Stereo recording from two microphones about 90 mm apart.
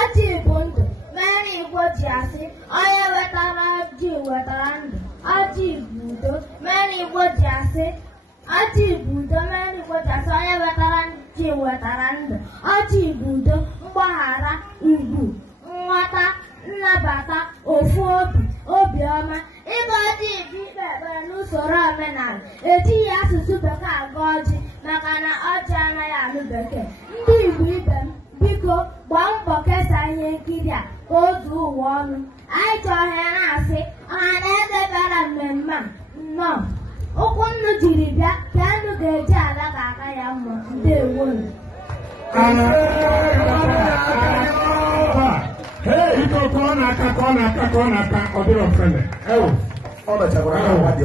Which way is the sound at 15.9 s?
35° right (ahead or behind).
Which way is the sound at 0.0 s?
40° right (ahead or behind).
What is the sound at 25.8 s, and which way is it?
Child singing, 35° right (ahead or behind).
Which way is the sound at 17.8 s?
35° right (ahead or behind).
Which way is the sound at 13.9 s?
40° right (ahead or behind).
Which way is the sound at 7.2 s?
40° right (ahead or behind).